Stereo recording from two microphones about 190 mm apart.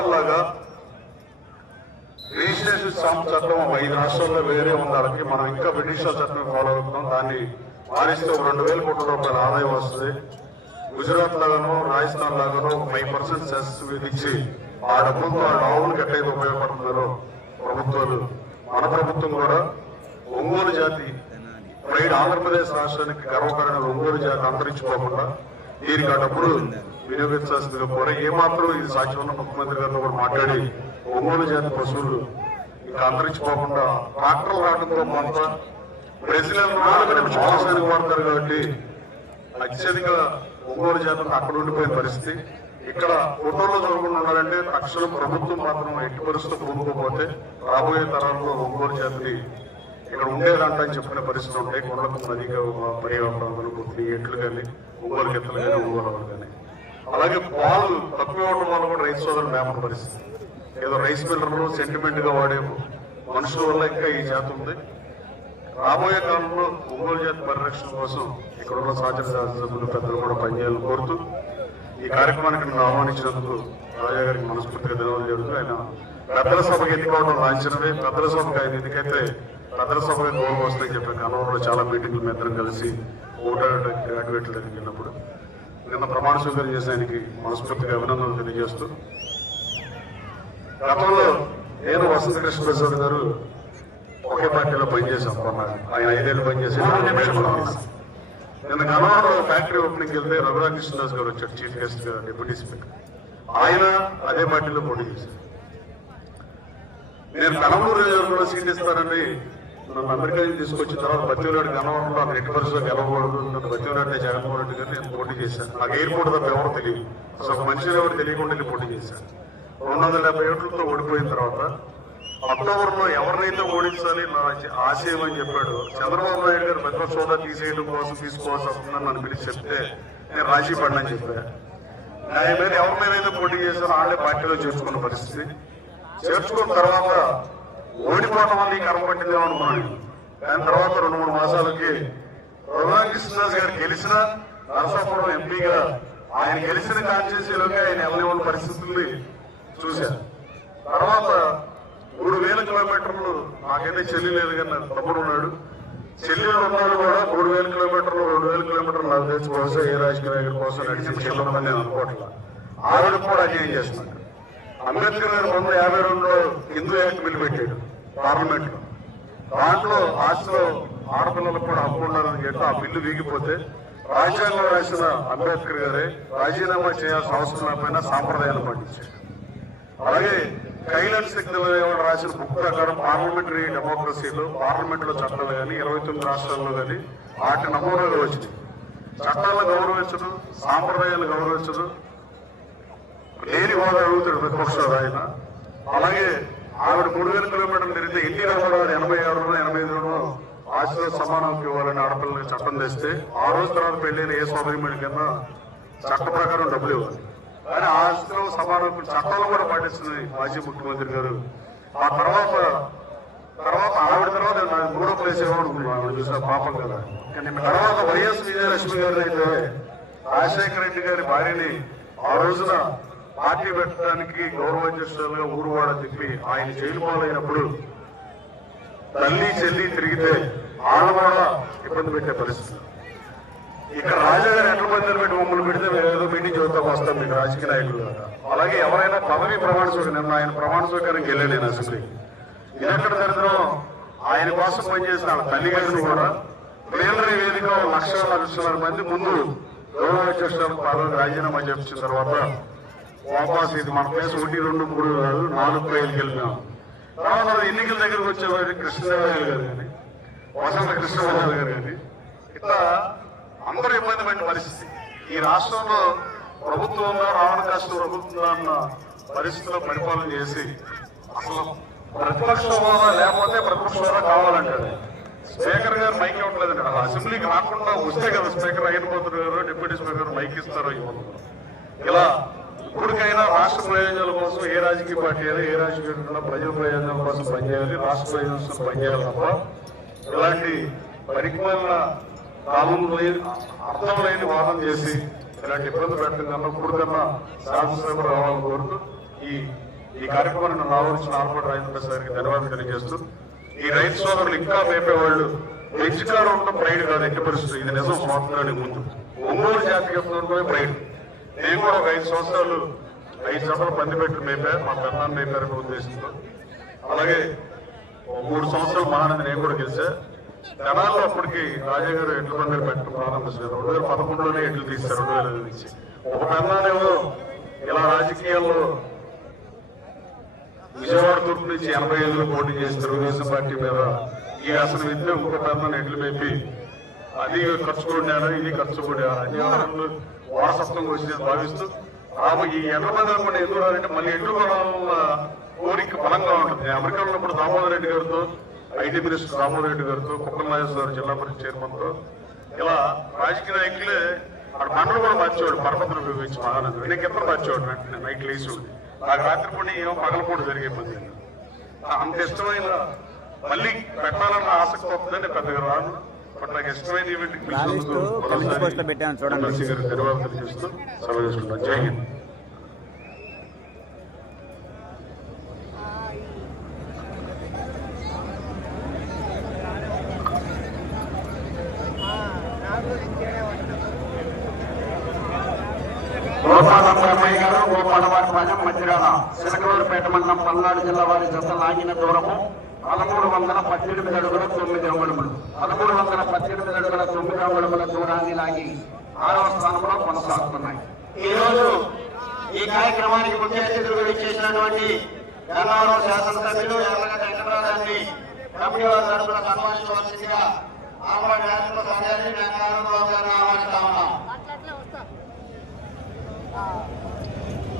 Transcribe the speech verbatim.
లాగా registration stamp చట్టం ఐదు రాష్ట్రాల్లో వేరే ఉందానికి మనం ఇంకా బ్రిటిష్ చట్టం ఫాలో అవుతున్నాం. దాన్ని మారిస్తే రెండు వేల కోట్ల రూపాయల ఆదాయం వస్తుంది. గుజరాత్ లాగానో రాజస్థాన్ లాగానో ఫైవ్ పర్సెంట్ సెస్ విధించి ఆ డబ్బులతో ఆ ఆవులు కట్టేది ఉపయోగపడుతున్నారు ప్రభుత్వాలు. మన ప్రభుత్వం కూడా ఒంగోలు జాతి ప్రైడ్ ఆంధ్రప్రదేశ్ రాష్ట్రానికి గర్వకారణాలు ఒంగోలు జాతి అంతరించుకోకుండా దీనికి ఆ డబ్బులు వినియోగించాల్సిందిగా కూడా ఏమాత్రం ఇది సాధ్యం ఉన్న ముఖ్యమంత్రి గారితో కూడా మాట్లాడి ఒంగోలు జాతి పశువులు ఇంకా అంతరించుకోకుండా ట్రాక్టర్లు రావడంతో కొంత బ్రెజిల్ మోసానికి వాడతారు కాబట్టి అత్యధిక ఒంగోలు జాతి అక్కడ ఉండిపోయిన పరిస్థితి. ఇక్కడ ఫోటోలో చదువుకుని ఉన్నారంటే తక్షణం ప్రభుత్వం మాత్రం ఎట్టి పరిస్థితులు పూనుకోకపోతే రాబోయే తరాల్లో ఒంగోలు జాతిని ఇక్కడ ఉండేదంటని చెప్పిన పరిస్థితులు ఉంటాయి. కొండలకు నదిగా పర్యావరణాలు కొద్ది ఎట్లు కానీ ఒంగోలు గిత్తలు కానీ ఒంగోలు కానీ అలాగే పాలు తక్కువ ఇవ్వడం వల్ల కూడా రైతు సోదరులు మేపన పరిస్థితి. ఏదో రైస్ మిల్లర్లు సెంటిమెంట్ గా వాడే మనుషుల వల్ల ఇంకా ఈ జాతి ఉంది. రాబోయే కాలంలో ఒంగోలు జాతి పరిరక్షణ కోసం ఇక్కడ ఉన్న సహచర శాసనసభ్యులు పెద్దలు కూడా పనిచేయాలని కోరుతూ ఈ కార్యక్రమానికి నన్ను ఆహ్వానించినందుకు రాజా గారికి మనస్ఫూర్తిగా ధన్యవాదాలు చెబుతూ ఆయన పెద్దల సభకు ఎన్నుకోవడం లాంఛనమే. పెద్దల సభకు ఆయన ఎందుకైతే పెద్దల సభకు గౌరవం వస్తాయని చెప్పి కనవరంలో చాలా మీటింగ్లు మేద్దరం కలిసి ఓటర్ గ్రాడ్యుయేట్లు జరిగినప్పుడు నిన్న ప్రమాణ స్వీకారం చేసి ఆయనకి మనస్ఫూర్తిగా అభినందనలు తెలియజేస్తూ గతంలో నేను వసంత కృష్ణ ప్రసాద్ గారు ఒకే పార్టీలో పనిచేశాం. ఆయన ఐదేళ్ళు పనిచేసి నిన్న గన్నవరంలో ఫ్యాక్టరీ ఓపెనింగ్ వెళ్తే రఘురామకృష్ణదాస్ గారు వచ్చారు చీఫ్ గెస్ట్ గా, డిప్యూటీ స్పీకర్. ఆయన అదే పార్టీలో పోటీ చేశారు. నేను కనమూరు నియోజకవర్గంలో సీట్ ఇస్తానని నన్ను అమెరికా తీసుకొచ్చిన తర్వాత బతివరాడు గన్నవరంలో అక్కడ ఎట్టి పరిస్థితుల్లో గెలవకూడదు, నన్ను బతివరాడే జగన్మోహన్ రెడ్డి గారు నేను పోటీ చేశాను. నాకు ఎయిర్పోర్ట్ తప్ప ఎవరు తెలియదు, అసలు ఒక మనిషి ఎవరు తెలియకుండా వెళ్ళి పోటీ చేశాను. రెండు వందల డెబ్బై ఓట్లతో ఓడిపోయిన తర్వాత అక్టోబర్ లో ఎవరినైతే ఓడించాలి నా ఆశయం అని చెప్పాడు చంద్రబాబు నాయుడు గారు ప్రతిపక్ష హోదా తీసేయడం కోసం తీసుకోవాల్సి వస్తుందని నన్ను పిలిచి చెప్తే నేను రాజీ పడినని చెప్పాను. ఆయన మీద ఎవరి మీదైతే పోటీ చేశారో వాళ్ళే పార్టీలో చేర్చుకున్న పరిస్థితి. చేర్చుకున్న తర్వాత ఓడిపోవడం వల్ల ఈ కర్మ పట్టిందేమో అనుకున్నాను. దాని తర్వాత రెండు మూడు మాసాలకి రఘురామకృష్ణదాస్ గారు గెలిచిన నరసాపురం ఎంపీగా ఆయన గెలిచిన కాన్స్టిట్యూన్సీలోకి ఆయన వెళ్ళలేని పరిస్థితుల్ని చూశాను. తర్వాత మూడు వేల కిలోమీటర్లు నాకైతే చెల్లి లేదు కానీ నాకు తమ్ముడు ఉన్నాడు, చెల్లెలు ఉన్నాడు కూడా మూడు వేల కిలోమీటర్లు రెండు వేల కిలోమీటర్లు నాకు తెచ్చి కోసం ఏ రాజకీయ నాయకుల కోసం నడిచి చెల్లమని నేను అనుకోవట్లా. ఆవిడ కూడా అన్యాయం చేస్తున్నాడు. అంబేద్కర్ గారు వంద యాభై రెండులో హిందూ యాక్ట్ బిల్ పెట్టాడు పార్లమెంట్ లో. దాంట్లో ఆస్తిలో ఆడపిల్లలకు కూడా హక్కు ఉండాలని చెప్పి ఆ బిల్లు వీగిపోతే రాజ్యాంగం రాసిన అంబేద్కర్ గారే రాజీనామా చేయాల్సిన అవసరం లేకపోయినా సాంప్రదాయాలు పాటించాడు. అలాగే కైలాన్ సిగ్నల్ రాసిన బుక్ ప్రకారం పార్లమెంటరీ డెమోక్రసీలో పార్లమెంట్ లో చట్టాలు కానీ ఇరవై తొమ్మిది రాష్ట్రాల్లో కానీ వాటి నమూనాలు వచ్చినాయి. చట్టాలను గౌరవించడం, సాంప్రదాయాలు గౌరవించడం, లేని హోదా అడుగుతాడు ప్రతిపక్షాలు ఆయన. అలాగే ఆవిడ మూడు వేల కిలోమీటర్లు తిరిగితే ఎన్టీ రామారావు ఎనభై ఆరులో ఎనభై ఐదులో ఆస్తిలో సమానంకి ఇవ్వాలని ఆడపిల్లలకి చట్టం తెస్తే ఆ రోజు తర్వాత పెళ్లిన ఏ సోదరిమణి కింద చట్ట ప్రకారం డబ్బులు ఇవ్వాలి. కానీ ఆస్తిలో సమానం చట్టాలు కూడా పాటిస్తుంది మాజీ ముఖ్యమంత్రి గారు. ఆ తర్వాత తర్వాత ఆవిడ తర్వాత నాకు మూడో ప్లేస్ ఏమనుకున్నాను ఆవిడ చూసిన పాపం కదా. తర్వాత వైఎస్ విజయలక్ష్మి గారు అయితే రాజశేఖర రెడ్డి గారి భార్యని ఆ రోజున పార్టీ పెట్టడానికి గౌరవ అధ్యక్షులుగా ఊరువాడ తిప్పి ఆయన జైలు పాలైనప్పుడు తల్లి చెల్లి తిరిగితే ఆడవాడ ఇబ్బంది పెట్టే పరిస్థితి. ఇక్కడ రాజాగారు ఎట్ల మందిని పెట్టి మమ్మల్ని పెడితే మేము ఏదో మీటింగ్ చూద్దాం వస్తాం మీకు రాజకీయ నాయకులు. అలాగే ఎవరైనా పదవి ప్రమాణ స్వీకారం, ఆయన ప్రమాణ స్వీకారానికి వెళ్ళాడు నేను అసెంబ్లీకి. ఇదెక్కడ దరిద్రం, ఆయన కోసం పనిచేసిన వాళ్ళ తల్లి గారిని కూడా కేంద్ర వేదిక లక్షల లక్షల మంది ముందు గౌరవ అధ్యక్షులకు పదవి రాజీనామా చేపించిన తర్వాత వాపస్ ఇది మన ప్లేస్ ఒకటి రెండు మూడు నాలుగు పేర్లకు వెళ్ళినాం. తర్వాత ఎన్నికల దగ్గరకు వచ్చేవారు కృష్ణదేవరాయలు గారు కానీ వసంత కృష్ణదేవరాయలు గారు కానీ ఇట్లా అందరూ ఇబ్బంది పడిన పరిస్థితి. ఈ రాష్ట్రంలో ప్రభుత్వంలో రావణ కష్టం ప్రభుత్వం అన్న పరిస్థితిలో పరిపాలన చేసి అసలు ప్రతిపక్ష హోదా లేకపోతే ప్రతిపక్ష హోదా కావాలంటాడు. స్పీకర్ గారు మైక్ ఇవ్వట్లేదండి. అసెంబ్లీకి రాకుండా వస్తే కదా స్పీకర్ అయిపోతారు గారు, డిప్యూటీ స్పీకర్ మైక్ ఇస్తారో ఇవ్వదు. ఇలా ఇప్పటికైనా రాష్ట్ర ప్రయోజనాల కోసం ఏ రాజకీయ పార్టీ అయినా ఏ రాజకీయ ప్రజల ప్రయోజనాల కోసం పనిచేయాలి, రాష్ట్ర ప్రయోజనాల కోసం పనిచేయాలి తప్ప ఇలాంటి పరికమాల కాలం లేని అర్థం లేని వాదన చేసి ఇలాంటి ఇబ్బంది పెట్టడం కన్నా ఇప్పటికన్నా శాసనసభ రావాలని కోరుతూ ఈ ఈ కార్యక్రమాన్ని నన్ను ఆలోచించిన ఆర్పాటు రాజేంద్ర గారికి ధన్యవాదాలు తెలియజేస్తూ, ఈ రైతు సోదరులు ఇంకా మేపేవాళ్ళు పెంచుకారు ఉండడం ప్రైడ్ కాదు, ఎట్టి పరిస్థితి ఇది నిజం. సంవత్సరానికి ముందు ఒంగోలు జాతీయ ప్రైడ్. నేను కూడా ఒక ఐదు సంవత్సరాలు ఐదు సంవత్సరాలు పంది పెట్టి మేపారు, మా పెన్నాన్ని మేపారనే ఉద్దేశంతో. అలాగే మూడు సంవత్సరాలు మహానంది నేను కూడా గెలిచా. జనాల్లో అప్పటికి రాజా గారు ఎడ్ల పండుగ పెట్టడం ప్రారంభించారు. రెండు వేల పదకొండులోనే ఎడ్లు తీస్తారు, రెండు వేల నుంచి. ఒక పెన్నానేమో ఇలా రాజకీయాల్లో విజయవాడ తూర్పు నుంచి ఎనభై ఐదులో పోటీ చేసి తెలుగుదేశం పార్టీ మీద ఈ అసలు విద్య ఇంకో పెన్నాన్ని ఎడ్లు మేపి అది ఖర్చు కొట్టాడు, ఇది ఖర్చు కొట్టాడు అన్ని వారసత్వం వచ్చి భావిస్తూ ఈ ఎడ్ల పండుగ కూడా ఎందుకు రాలంటే మళ్ళీ ఎడ్లు కొనాలన్న కోరిక బలంగా ఉంటుంది. అమెరికాలో ఉన్నప్పుడు దామోదర్ రెడ్డి గారితో, ఐటీ మినిస్టర్ రామోహన్ రెడ్డి గారితో, కుక్కల నాగేశ్వర జిల్లా పరిషత్ చైర్మన్ తో ఇలా రాజకీయ నాయకులే అక్కడ పంటలు కూడా మార్చేవాడు. పరపతిని ఉపయోగించి మహానంది వెనక్కి ఎప్పుడు మార్చేవాడు వెంటనే నైట్ లేచి. నాకు రాత్రిపూట ఏమో పగలపూట జరిగేపోతుంది. అంత ఇష్టమైన మళ్ళీ పెట్టాలన్న ఆసక్తి వస్తుందని పెద్దగా రాను. బట్ నాకు ఇష్టమైన ఈవెంట్ ధన్యవాదాలు తెలియజేస్తూ సెలవు చేసుకుంటాను. జై హింద్. గోపాలమ్మ గారు గోపాలవారి రాజం మధ్యరాల సిలకలూరుపేట మండలం పల్నాడు జిల్లా వారి జత లాగిన దూరము పదమూడు వందల పద్దెనిమిది అడుగుల తొమ్మిది అంగుళములు పదమూడు వందల పద్దెనిమిది అడుగుల తొమ్మిది అంగుళముల దూరాన్ని లాగి ఆరవ స్థానంలో కొనసాగుతున్నాయి. ఈ రోజు ఈ కార్యక్రమానికి ముఖ్య అతిథులుగా విచ్చేసినటువంటి గన్నవరం శాసనసభ్యులు ఎర్లగడ్డ వెంకటరాజాన్ని కమిటీ వారి తరఫున సన్మానించవలసిందిగా ఆహ్వానిస్తా ఉన్నాం.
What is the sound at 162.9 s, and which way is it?
A man's voice, 15° left (ahead or behind).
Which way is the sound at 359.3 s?
5° right (ahead or behind).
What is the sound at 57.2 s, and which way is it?
A man's voice, 20° left (ahead or behind).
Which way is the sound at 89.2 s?
20° right (ahead or behind).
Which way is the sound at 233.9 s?
15° left (ahead or behind).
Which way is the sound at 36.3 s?
20° left (ahead or behind).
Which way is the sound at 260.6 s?
10° left (ahead or behind).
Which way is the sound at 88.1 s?
20° left (ahead or behind).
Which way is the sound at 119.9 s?
15° left (ahead or behind).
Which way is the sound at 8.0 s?
20° left (ahead or behind).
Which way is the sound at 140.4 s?
15° left (ahead or behind).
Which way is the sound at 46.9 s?
20° left (ahead or behind).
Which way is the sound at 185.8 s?
10° left (ahead or behind).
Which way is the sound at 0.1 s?
15° left (ahead or behind).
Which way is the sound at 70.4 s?
20° left (ahead or behind).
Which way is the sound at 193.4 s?
15° left (ahead or behind).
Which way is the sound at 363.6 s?
15° left (ahead or behind).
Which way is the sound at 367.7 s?
20° right (ahead or behind).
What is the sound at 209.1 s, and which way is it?
A man's voice, 15° left (ahead or behind).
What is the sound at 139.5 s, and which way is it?
A man's voice, 5° right (ahead or behind).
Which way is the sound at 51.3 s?
20° left (ahead or behind).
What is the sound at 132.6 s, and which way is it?
A man's voice, 15° left (ahead or behind).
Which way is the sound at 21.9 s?
20° left (ahead or behind).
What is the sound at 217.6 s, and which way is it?
A man's voice, 15° left (ahead or behind).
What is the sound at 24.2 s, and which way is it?
A man's voice, 20° left (ahead or behind).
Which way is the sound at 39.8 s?
20° left (ahead or behind).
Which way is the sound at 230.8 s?
15° left (ahead or behind).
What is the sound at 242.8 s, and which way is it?
A man's voice, 10° left (ahead or behind).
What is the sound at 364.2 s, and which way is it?
A man's voice, 5° right (ahead or behind).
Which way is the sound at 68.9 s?
15° left (ahead or behind).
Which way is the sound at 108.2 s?
10° left (ahead or behind).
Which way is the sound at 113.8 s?
20° left (ahead or behind).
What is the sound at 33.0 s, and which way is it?
A man's voice, 20° left (ahead or behind).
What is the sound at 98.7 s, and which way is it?
A man's voice, 20° left (ahead or behind).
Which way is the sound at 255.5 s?
10° left (ahead or behind).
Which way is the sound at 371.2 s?
5° right (ahead or behind).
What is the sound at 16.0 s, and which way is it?
A man's voice, 20° left (ahead or behind).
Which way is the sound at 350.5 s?
5° right (ahead or behind).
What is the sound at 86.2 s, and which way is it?
A man's voice, 20° left (ahead or behind).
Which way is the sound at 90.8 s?
20° left (ahead or behind).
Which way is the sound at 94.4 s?
20° left (ahead or behind).